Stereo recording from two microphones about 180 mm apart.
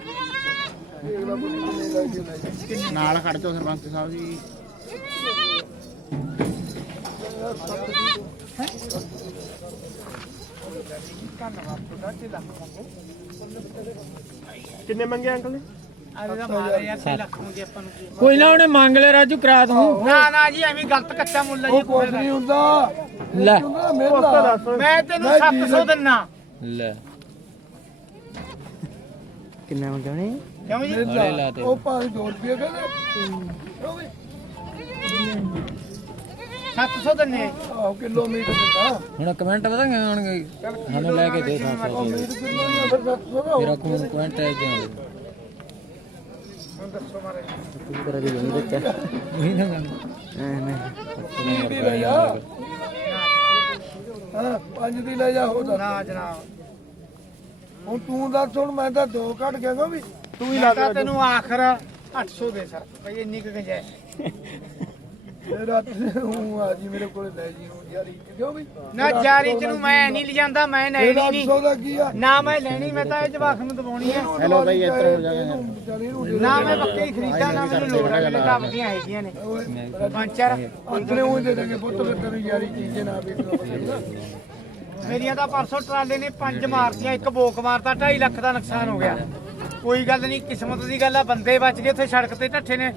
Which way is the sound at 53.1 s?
Centre (ahead or behind).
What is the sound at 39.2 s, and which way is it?
Speech, 50° right (ahead or behind).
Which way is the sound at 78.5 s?
Centre (ahead or behind).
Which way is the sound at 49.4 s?
55° right (ahead or behind).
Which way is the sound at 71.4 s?
20° right (ahead or behind).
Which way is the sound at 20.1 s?
5° left (ahead or behind).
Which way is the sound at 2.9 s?
75° right (ahead or behind).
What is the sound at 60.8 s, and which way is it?
Speech, centre (ahead or behind).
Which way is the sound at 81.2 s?
10° right (ahead or behind).